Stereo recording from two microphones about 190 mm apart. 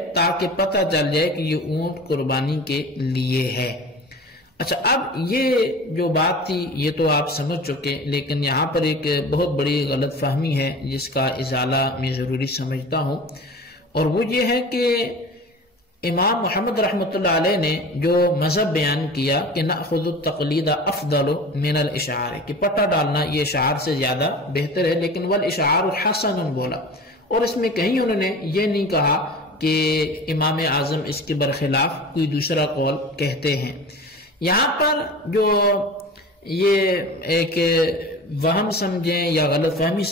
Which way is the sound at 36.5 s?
55° left (ahead or behind).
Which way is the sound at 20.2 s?
55° left (ahead or behind).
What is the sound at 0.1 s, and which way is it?
A man's voice, 55° left (ahead or behind).